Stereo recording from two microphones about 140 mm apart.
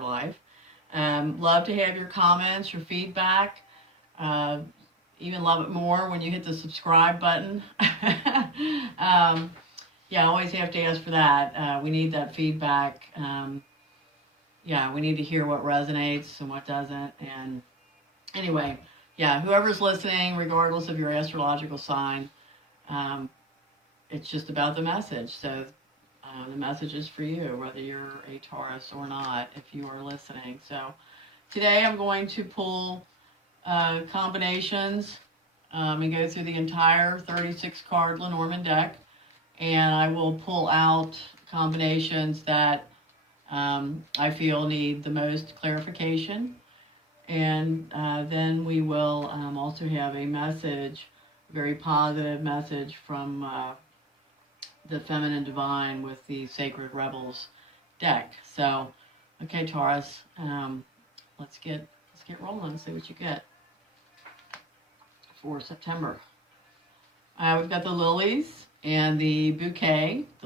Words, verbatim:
life. Um, love to have your comments, your feedback. Uh, even love it more when you hit the subscribe button. um, yeah, I always have to ask for that. Uh, we need that feedback. Um, yeah, we need to hear what resonates and what doesn't. And anyway, yeah, whoever's listening, regardless of your astrological sign, um, it's just about the message. So uh, the message is for you, whether you're a Taurus or not, if you are listening. So today I'm going to pull uh, combinations um, and go through the entire thirty-six card Lenormand deck. And I will pull out combinations that um, I feel need the most clarification. And uh, then we will um, also have a message, a very positive message from uh, the Feminine Divine with the Sacred Rebels deck. So, okay, Taurus, um, let's get let's get rolling. See what you get for September. Uh, we've got the lilies and the bouquet.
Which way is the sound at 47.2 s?
40° right (ahead or behind).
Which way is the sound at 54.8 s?
40° right (ahead or behind).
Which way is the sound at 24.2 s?
50° right (ahead or behind).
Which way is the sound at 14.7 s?
50° right (ahead or behind).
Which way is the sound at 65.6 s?
40° right (ahead or behind).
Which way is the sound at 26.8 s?
45° right (ahead or behind).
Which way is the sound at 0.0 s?
50° right (ahead or behind).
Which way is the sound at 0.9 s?
55° right (ahead or behind).